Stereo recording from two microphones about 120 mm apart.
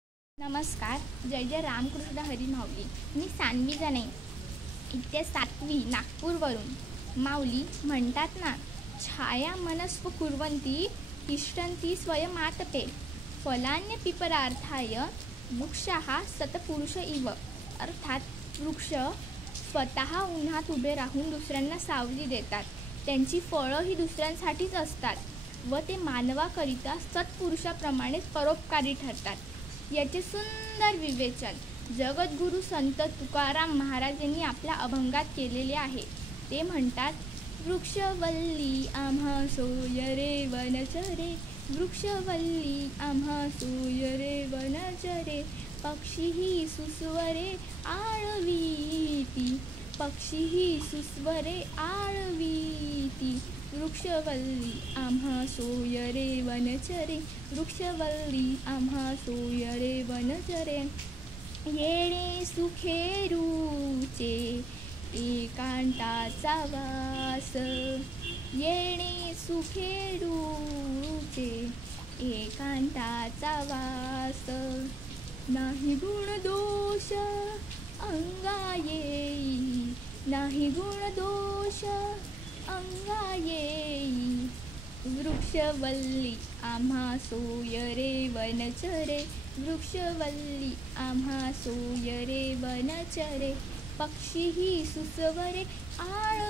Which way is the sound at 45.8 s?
15° left (ahead or behind).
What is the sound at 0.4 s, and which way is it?
Speech, 25° left (ahead or behind).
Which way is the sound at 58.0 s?
15° left (ahead or behind).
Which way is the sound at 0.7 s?
15° left (ahead or behind).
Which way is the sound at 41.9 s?
15° left (ahead or behind).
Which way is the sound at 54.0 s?
15° left (ahead or behind).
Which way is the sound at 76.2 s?
20° left (ahead or behind).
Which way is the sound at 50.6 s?
15° left (ahead or behind).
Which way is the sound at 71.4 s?
20° left (ahead or behind).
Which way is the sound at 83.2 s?
15° left (ahead or behind).